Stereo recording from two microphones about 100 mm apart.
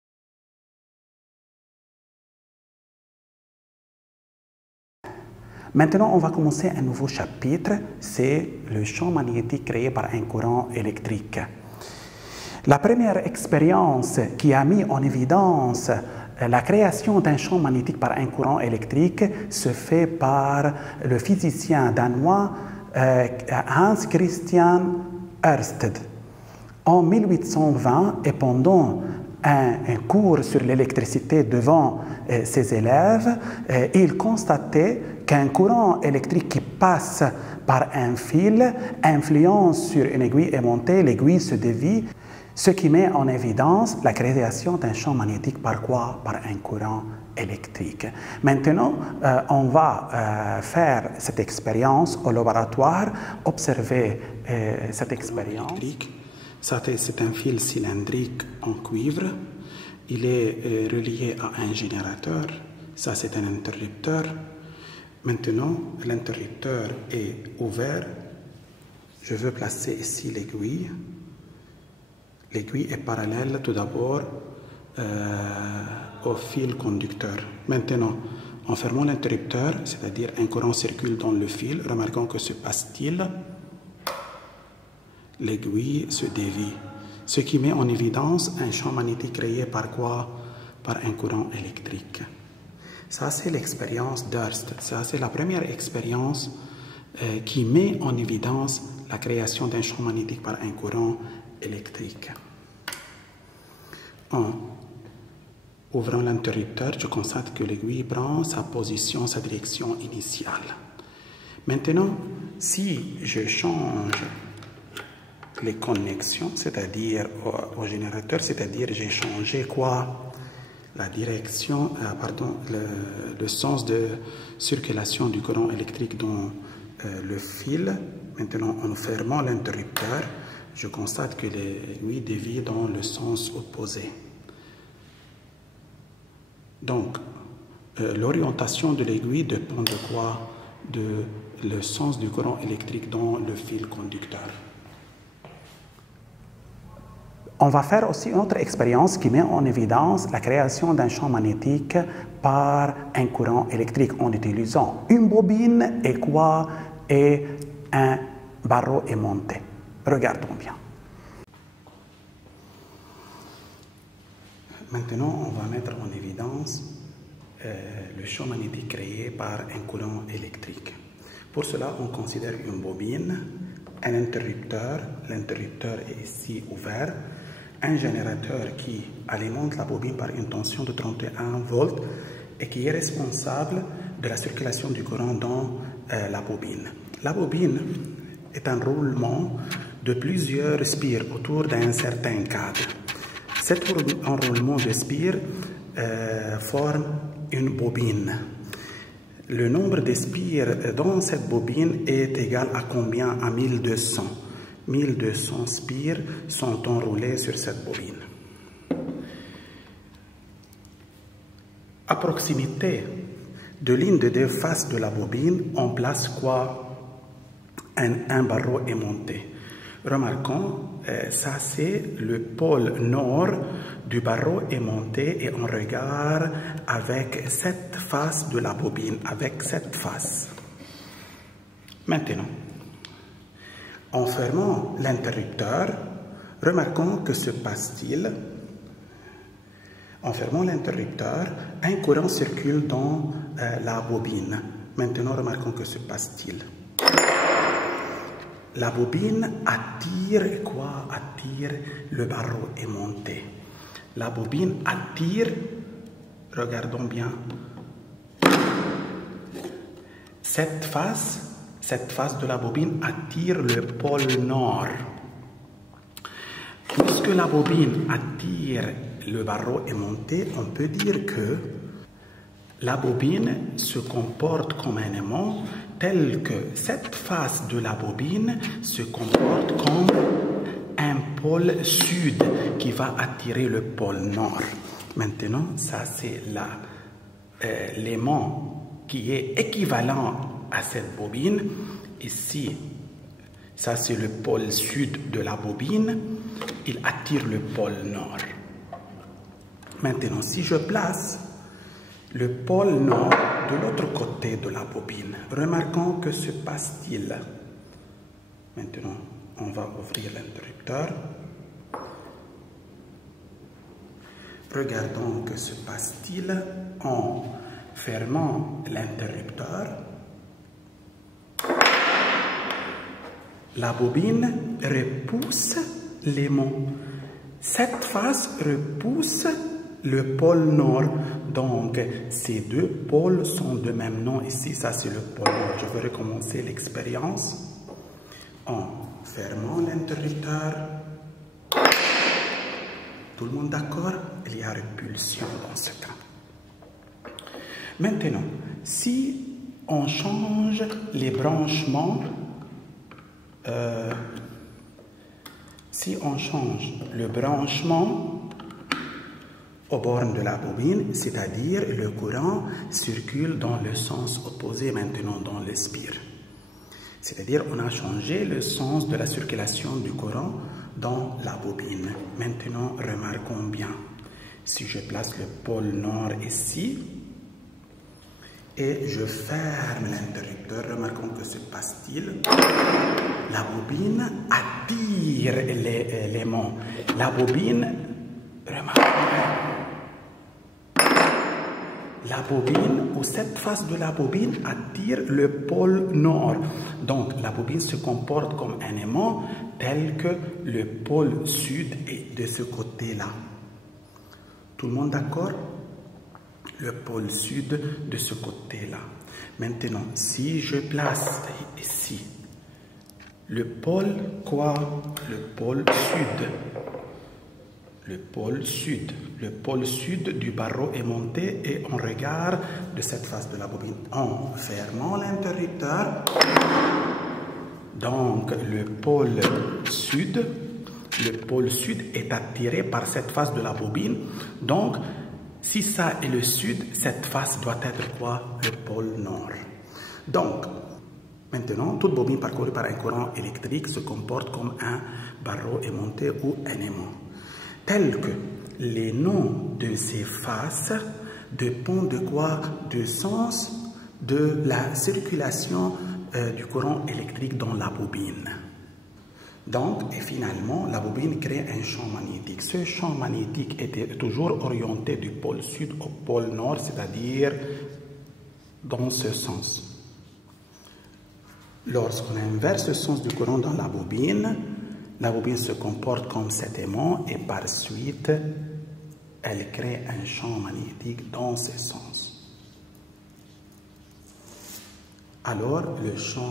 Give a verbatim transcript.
Maintenant, on va commencer un nouveau chapitre, c'est le champ magnétique créé par un courant électrique. La première expérience qui a mis en évidence la création d'un champ magnétique par un courant électrique se fait par le physicien danois euh, Hans Christian Ørsted. En mille huit cent vingt, et pendant un, un cours sur l'électricité devant euh, ses élèves, euh, il constatait qu'un courant électrique qui passe par un fil influence sur une aiguille aimantée, l'aiguille se dévie, ce qui met en évidence la création d'un champ magnétique par quoi? Par un courant électrique. Maintenant, euh, on va euh, faire cette expérience au laboratoire, observer euh, cette expérience. C'est un fil cylindrique en cuivre. Il est euh, relié à un générateur. Ça, c'est un interrupteur. Maintenant, l'interrupteur est ouvert. Je veux placer ici l'aiguille. L'aiguille est parallèle tout d'abord euh, au fil conducteur. Maintenant, en fermant l'interrupteur, c'est-à-dire un courant circule dans le fil, remarquons que se passe-t-il? L'aiguille se dévie, ce qui met en évidence un champ magnétique créé par quoi? Par un courant électrique. Ça, c'est l'expérience d'Ørsted. Ça, c'est la première expérience euh, qui met en évidence la création d'un champ magnétique par un courant électrique. En ouvrant l'interrupteur, je constate que l'aiguille prend sa position, sa direction initiale. Maintenant, si je change les connexions, c'est-à-dire au, au générateur, c'est-à-dire j'ai changé quoi? La direction, euh, pardon, le, le sens de circulation du courant électrique dans euh, le fil. Maintenant, en fermant l'interrupteur, je constate que l'aiguille dévie dans le sens opposé. Donc, euh, l'orientation de l'aiguille dépend de quoi? De le sens du courant électrique dans le fil conducteur. On va faire aussi une autre expérience qui met en évidence la création d'un champ magnétique par un courant électrique en utilisant une bobine et quoi? Et un barreau aimanté. Regardons bien. Maintenant, on va mettre en évidence euh, le champ magnétique créé par un courant électrique. Pour cela, on considère une bobine, un interrupteur. L'interrupteur est ici ouvert. Un générateur qui alimente la bobine par une tension de trente et un volts et qui est responsable de la circulation du courant dans euh, la bobine. La bobine est un roulement de plusieurs spires autour d'un certain cadre. Cet enroulement de spires euh, forme une bobine. Le nombre de spires dans cette bobine est égal à combien? À mille deux cents. mille deux cents spires sont enroulés sur cette bobine. À proximité de l'une des deux faces de la bobine, on place quoi? Un, un barreau aimanté. Remarquons, euh, ça c'est le pôle nord du barreau aimanté et on regarde avec cette face de la bobine, avec cette face. Maintenant, en fermant l'interrupteur, remarquons que se passe-t-il? En fermant l'interrupteur, un courant circule dans euh, la bobine. Maintenant, remarquons que se passe-t-il? La bobine attire quoi? Attire le barreau aimanté. La bobine attire, regardons bien, Cette face, cette face de la bobine attire le pôle nord. Puisque la bobine attire le barreau aimanté, on peut dire que la bobine se comporte comme un aimant, tel que cette face de la bobine se comporte comme un pôle sud qui va attirer le pôle nord. Maintenant, ça c'est euh, l'aimant qui est équivalent à cette bobine. Ici, ça c'est le pôle sud de la bobine. Il attire le pôle nord. Maintenant, si je place le pôle nord de l'autre côté de la bobine, remarquons que se passe-t-il? Maintenant, on va ouvrir l'interrupteur. Regardons que se passe-t-il en fermant l'interrupteur. La bobine repousse l'aimant. Cette face repousse le pôle nord. Donc, ces deux pôles sont de même nom. Ici, ça c'est le pôle nord. Je vais recommencer l'expérience en fermant l'interrupteur. Tout le monde d'accord? Il y a répulsion dans ce cas. Maintenant, si on change les branchements, euh, si on change le branchement aux bornes de la bobine, c'est-à-dire le courant circule dans le sens opposé maintenant dans le spire. C'est-à-dire on a changé le sens de la circulation du courant dans la bobine. Maintenant, remarquons bien, si je place le pôle nord ici et je ferme l'interrupteur, remarquons que se passe-t-il? La bobine attire l'aimant. La bobine, remarquons, la bobine ou cette face de la bobine attire le pôle nord. Donc la bobine se comporte comme un aimant tel que le pôle sud est de ce côté-là. Tout le monde d'accord? Le pôle sud de ce côté-là. Maintenant, si je place ici le pôle quoi? Le pôle sud. Le pôle sud. Le pôle sud du barreau aimanté et on regarde de cette face de la bobine en fermant l'interrupteur. Donc le pôle sud, le pôle sud est attiré par cette face de la bobine. Donc si ça est le sud, cette face doit être quoi? Le pôle nord. Donc maintenant, toute bobine parcourue par un courant électrique se comporte comme un barreau aimanté ou un aimant. Tel que les noms de ces faces dépendent de quoi? Du sens de la circulation euh, du courant électrique dans la bobine. Donc, et finalement, la bobine crée un champ magnétique. Ce champ magnétique était toujours orienté du pôle sud au pôle nord, c'est-à-dire dans ce sens. Lorsqu'on inverse le sens du courant dans la bobine, la bobine se comporte comme cet aimant et par suite, elle crée un champ magnétique dans ce sens. Alors, le champ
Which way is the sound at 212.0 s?
15° left (ahead or behind).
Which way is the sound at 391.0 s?
10° left (ahead or behind).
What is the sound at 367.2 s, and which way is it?
A man's voice, 30° left (ahead or behind).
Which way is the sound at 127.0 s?
35° left (ahead or behind).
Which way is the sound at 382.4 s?
10° left (ahead or behind).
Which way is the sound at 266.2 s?
15° left (ahead or behind).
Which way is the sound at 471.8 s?
35° left (ahead or behind).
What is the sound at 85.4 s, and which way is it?
A man's voice, 60° left (ahead or behind).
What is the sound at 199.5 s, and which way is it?
Speech, 25° left (ahead or behind).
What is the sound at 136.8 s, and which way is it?
Speech, 60° left (ahead or behind).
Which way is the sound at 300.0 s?
25° left (ahead or behind).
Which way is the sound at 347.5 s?
15° left (ahead or behind).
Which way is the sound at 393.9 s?
20° left (ahead or behind).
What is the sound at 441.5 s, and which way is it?
Speech, 35° left (ahead or behind).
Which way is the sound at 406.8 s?
30° left (ahead or behind).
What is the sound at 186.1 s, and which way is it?
Speech, 30° left (ahead or behind).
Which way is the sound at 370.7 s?
35° left (ahead or behind).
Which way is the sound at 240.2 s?
30° left (ahead or behind).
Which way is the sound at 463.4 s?
20° left (ahead or behind).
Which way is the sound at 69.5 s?
35° left (ahead or behind).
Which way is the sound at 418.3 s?
10° left (ahead or behind).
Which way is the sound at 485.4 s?
40° left (ahead or behind).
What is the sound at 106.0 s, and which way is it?
Speech, 50° left (ahead or behind).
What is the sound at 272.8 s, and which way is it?
A man's voice, 15° left (ahead or behind).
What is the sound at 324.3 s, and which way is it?
A man's voice, 20° left (ahead or behind).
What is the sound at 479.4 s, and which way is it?
A man's voice, 25° left (ahead or behind).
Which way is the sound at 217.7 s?
30° left (ahead or behind).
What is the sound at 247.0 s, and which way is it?
Cash register, 20° left (ahead or behind).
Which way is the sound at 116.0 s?
25° left (ahead or behind).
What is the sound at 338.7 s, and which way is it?
A man's voice, 20° left (ahead or behind).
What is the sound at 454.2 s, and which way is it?
Speech, 35° left (ahead or behind).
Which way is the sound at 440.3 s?
35° left (ahead or behind).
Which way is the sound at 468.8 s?
20° left (ahead or behind).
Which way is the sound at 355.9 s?
20° left (ahead or behind).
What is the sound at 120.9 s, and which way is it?
Speech, 50° left (ahead or behind).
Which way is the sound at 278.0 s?
15° left (ahead or behind).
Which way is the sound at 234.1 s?
35° left (ahead or behind).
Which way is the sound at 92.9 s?
35° left (ahead or behind).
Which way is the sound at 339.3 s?
30° left (ahead or behind).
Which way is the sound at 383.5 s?
25° left (ahead or behind).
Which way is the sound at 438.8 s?
30° left (ahead or behind).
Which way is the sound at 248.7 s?
30° left (ahead or behind).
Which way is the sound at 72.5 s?
35° left (ahead or behind).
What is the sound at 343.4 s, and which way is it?
A man's voice, 35° left (ahead or behind).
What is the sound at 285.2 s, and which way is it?
A man's voice, 20° left (ahead or behind).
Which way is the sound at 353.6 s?
15° left (ahead or behind).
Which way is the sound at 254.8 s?
10° left (ahead or behind).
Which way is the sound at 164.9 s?
35° left (ahead or behind).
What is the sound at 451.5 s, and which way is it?
Mantra, 25° left (ahead or behind).